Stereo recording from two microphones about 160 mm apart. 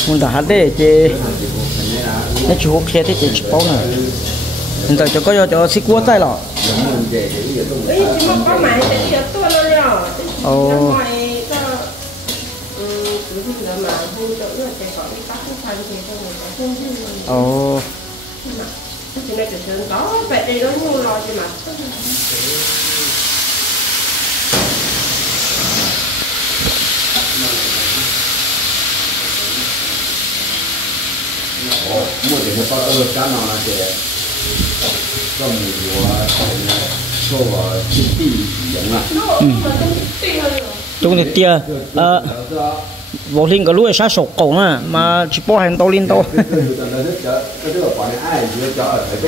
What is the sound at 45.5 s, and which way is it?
Speech, 5° right (ahead or behind).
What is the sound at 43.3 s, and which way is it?
Speech, 45° right (ahead or behind).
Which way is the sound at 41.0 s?
45° right (ahead or behind).